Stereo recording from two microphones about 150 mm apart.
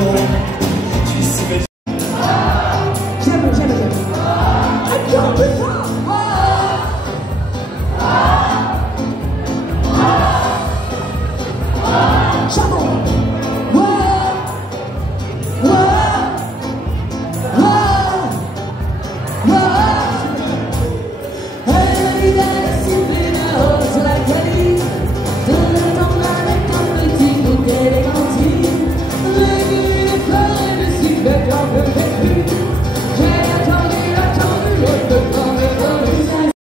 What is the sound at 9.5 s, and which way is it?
Music, 30° left (ahead or behind).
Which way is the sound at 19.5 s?
25° left (ahead or behind).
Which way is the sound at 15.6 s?
25° left (ahead or behind).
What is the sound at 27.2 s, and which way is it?
Music, 30° left (ahead or behind).